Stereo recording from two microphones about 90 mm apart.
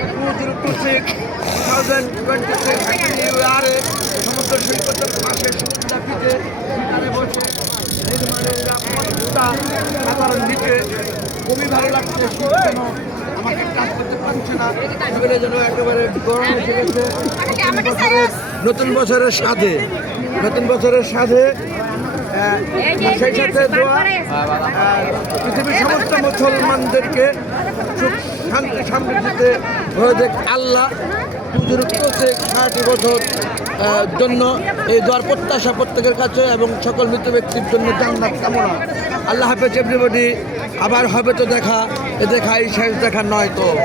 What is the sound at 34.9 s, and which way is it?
Speech, 90° left.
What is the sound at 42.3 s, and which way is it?
Speech, 60° left (ahead or behind).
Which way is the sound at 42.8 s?
35° left (ahead or behind).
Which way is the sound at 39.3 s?
45° left (ahead or behind).